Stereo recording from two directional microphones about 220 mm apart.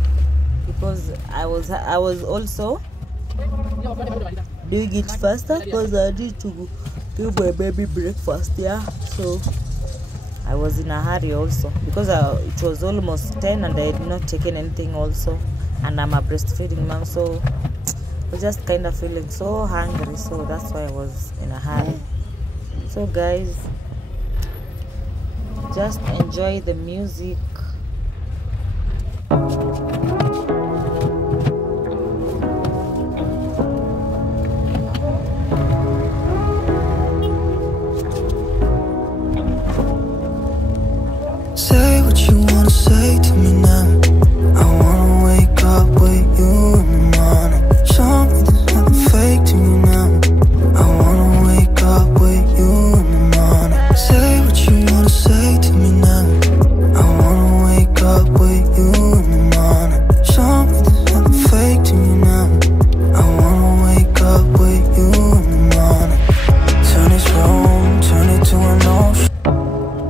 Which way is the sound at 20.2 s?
Centre (ahead or behind).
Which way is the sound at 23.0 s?
10° right (ahead or behind).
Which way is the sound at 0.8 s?
15° right (ahead or behind).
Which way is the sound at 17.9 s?
15° right (ahead or behind).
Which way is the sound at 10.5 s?
15° right (ahead or behind).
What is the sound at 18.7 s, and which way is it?
Speech, 15° right (ahead or behind).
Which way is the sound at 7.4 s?
15° right (ahead or behind).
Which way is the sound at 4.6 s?
15° right (ahead or behind).